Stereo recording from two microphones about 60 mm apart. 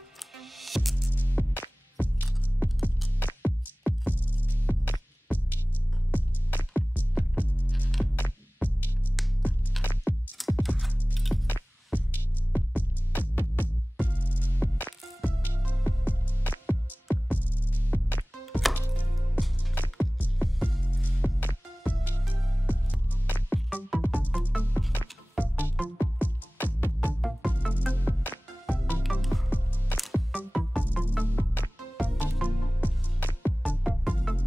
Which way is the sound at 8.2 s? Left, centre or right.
Left.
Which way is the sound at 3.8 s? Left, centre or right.
Left.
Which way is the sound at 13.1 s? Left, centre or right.
Left.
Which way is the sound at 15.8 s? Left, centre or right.
Left.